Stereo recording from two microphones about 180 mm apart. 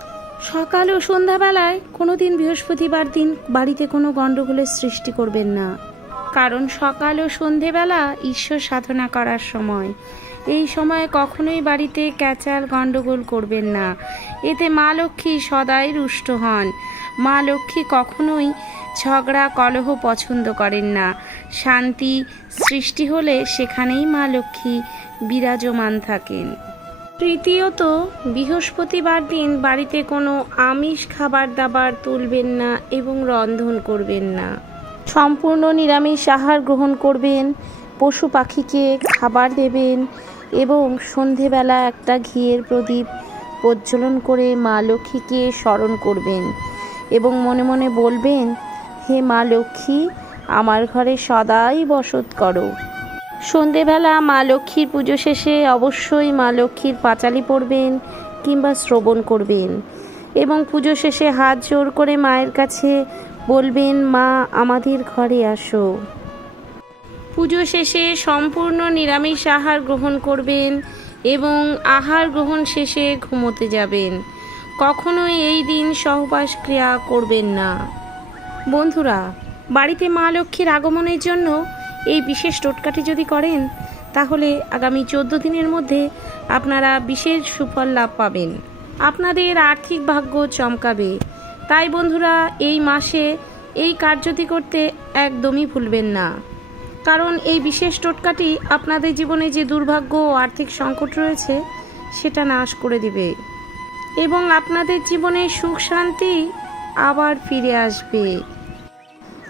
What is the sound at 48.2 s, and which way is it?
A woman's voice, 15° right (ahead or behind).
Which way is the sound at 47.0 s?
15° right (ahead or behind).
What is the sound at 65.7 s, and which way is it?
Speech, 10° right (ahead or behind).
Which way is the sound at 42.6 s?
5° left (ahead or behind).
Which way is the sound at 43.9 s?
10° right (ahead or behind).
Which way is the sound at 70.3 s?
15° right (ahead or behind).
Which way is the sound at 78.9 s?
10° right (ahead or behind).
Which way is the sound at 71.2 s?
5° right (ahead or behind).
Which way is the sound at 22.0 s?
5° right (ahead or behind).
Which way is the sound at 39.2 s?
15° right (ahead or behind).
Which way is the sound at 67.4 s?
10° right (ahead or behind).